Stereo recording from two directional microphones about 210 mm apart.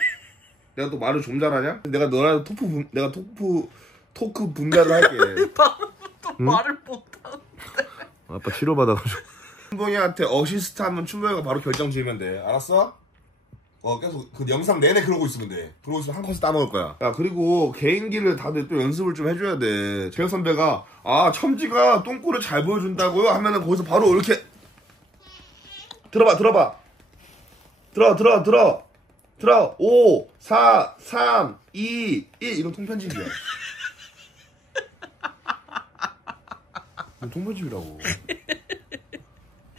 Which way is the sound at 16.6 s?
10° left (ahead or behind).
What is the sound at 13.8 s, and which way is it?
Speech, 55° left (ahead or behind).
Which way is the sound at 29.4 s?
Centre (ahead or behind).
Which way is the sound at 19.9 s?
5° left (ahead or behind).